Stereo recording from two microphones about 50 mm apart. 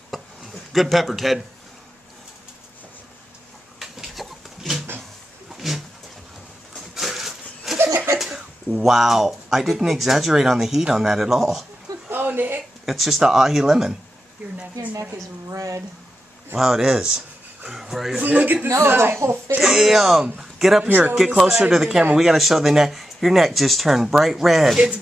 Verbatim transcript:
Good pepper, Ted. Wow, I didn't exaggerate on the heat on that at all. Oh, Nick. It's just the ahi lemon. Your neck, Your is, neck red. is red. Wow, it is. Right. Look at the no, the whole thing. Damn. Get up here. Get closer to the camera. We got to show the neck. Your neck just turned bright red. It's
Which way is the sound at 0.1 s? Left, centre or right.
Centre.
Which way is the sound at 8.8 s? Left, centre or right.
Centre.